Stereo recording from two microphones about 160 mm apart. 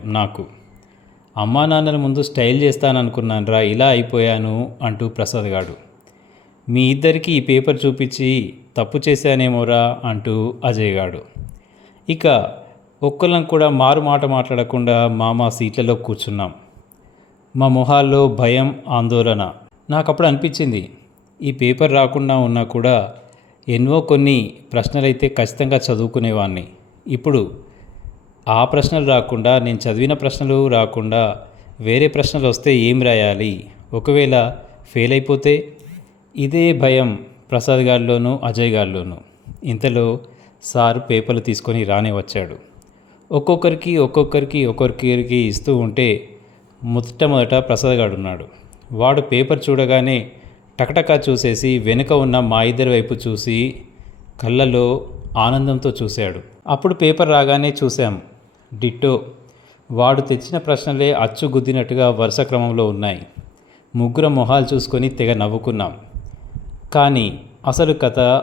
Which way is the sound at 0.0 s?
40° left (ahead or behind).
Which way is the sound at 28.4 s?
40° left (ahead or behind).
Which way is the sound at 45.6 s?
35° left (ahead or behind).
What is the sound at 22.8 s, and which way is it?
A man's voice, 40° left (ahead or behind).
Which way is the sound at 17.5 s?
25° left (ahead or behind).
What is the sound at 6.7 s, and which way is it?
Speech, 40° left (ahead or behind).